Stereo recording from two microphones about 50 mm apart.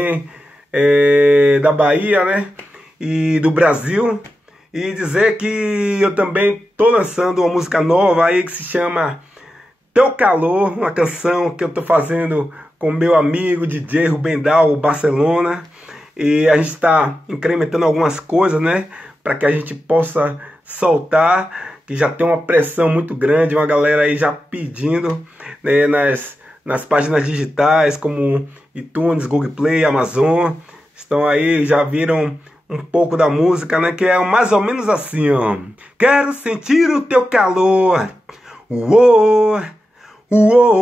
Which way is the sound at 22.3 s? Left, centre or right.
Right.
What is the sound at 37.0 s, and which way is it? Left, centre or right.
Speech, right.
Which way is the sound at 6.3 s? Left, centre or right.
Right.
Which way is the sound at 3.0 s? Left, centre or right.
Centre.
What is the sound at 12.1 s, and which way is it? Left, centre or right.
Speech, right.